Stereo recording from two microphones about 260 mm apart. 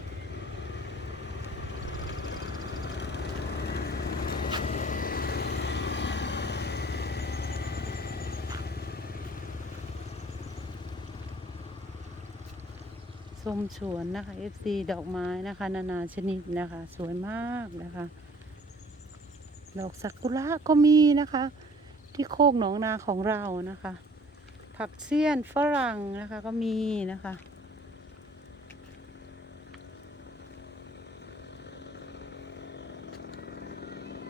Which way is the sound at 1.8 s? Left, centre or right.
Left.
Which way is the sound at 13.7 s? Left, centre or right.
Centre.